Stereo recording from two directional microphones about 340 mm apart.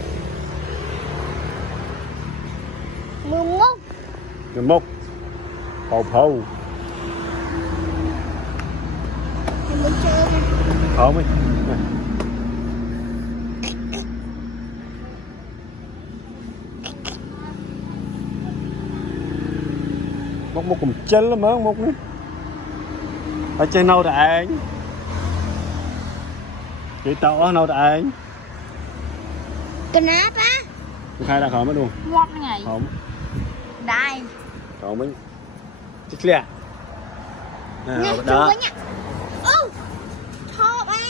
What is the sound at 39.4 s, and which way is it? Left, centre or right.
Vehicle, centre.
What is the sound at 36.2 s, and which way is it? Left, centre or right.
Speech, centre.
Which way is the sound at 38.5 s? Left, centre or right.
Right.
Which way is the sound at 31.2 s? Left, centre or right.
Centre.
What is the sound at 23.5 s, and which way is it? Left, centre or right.
Speech, centre.